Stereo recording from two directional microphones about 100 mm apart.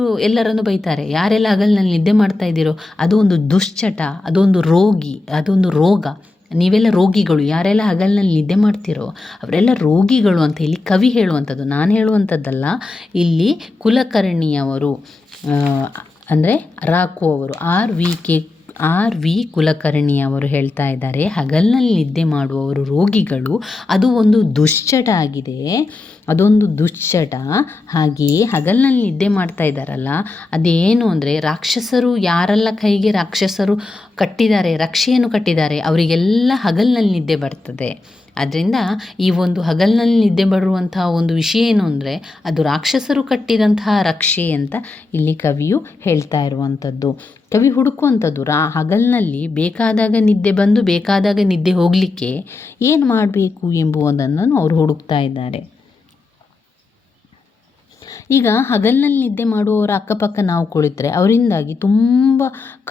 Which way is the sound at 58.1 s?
30° left (ahead or behind).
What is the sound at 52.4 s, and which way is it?
Speech, 25° left (ahead or behind).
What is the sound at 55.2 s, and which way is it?
Speech, 55° left (ahead or behind).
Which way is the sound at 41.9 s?
5° right (ahead or behind).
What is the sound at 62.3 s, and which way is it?
Speech, 25° left (ahead or behind).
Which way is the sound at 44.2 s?
15° left (ahead or behind).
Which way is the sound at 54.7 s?
35° left (ahead or behind).